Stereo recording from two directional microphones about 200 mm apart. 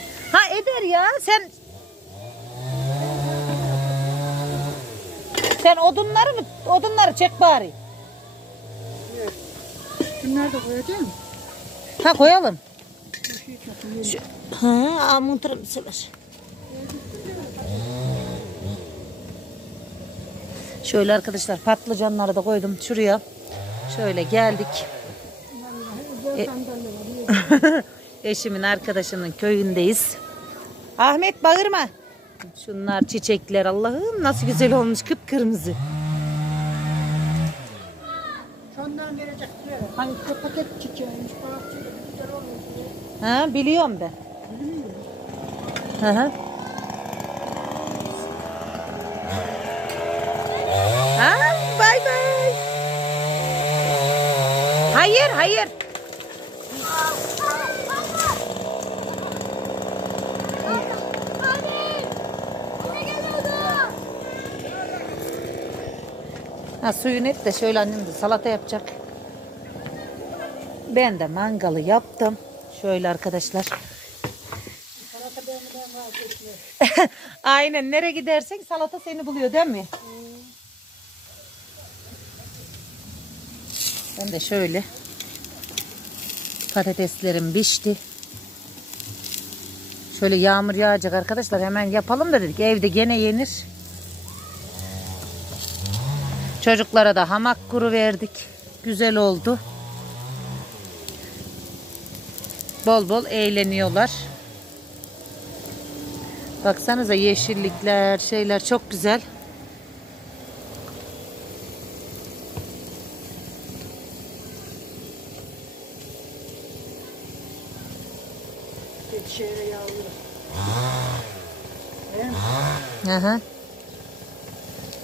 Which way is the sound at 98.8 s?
20° left (ahead or behind).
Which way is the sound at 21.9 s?
15° right (ahead or behind).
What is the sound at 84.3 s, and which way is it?
Speech, 20° left (ahead or behind).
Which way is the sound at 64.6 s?
40° left (ahead or behind).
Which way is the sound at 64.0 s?
25° left (ahead or behind).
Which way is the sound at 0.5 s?
20° right (ahead or behind).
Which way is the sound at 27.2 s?
5° left (ahead or behind).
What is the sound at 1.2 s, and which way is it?
Speech, centre (ahead or behind).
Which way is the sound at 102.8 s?
Centre (ahead or behind).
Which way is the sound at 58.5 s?
30° left (ahead or behind).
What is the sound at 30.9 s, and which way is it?
A woman's voice, 15° right (ahead or behind).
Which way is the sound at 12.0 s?
10° left (ahead or behind).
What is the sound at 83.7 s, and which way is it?
Snake, 25° left (ahead or behind).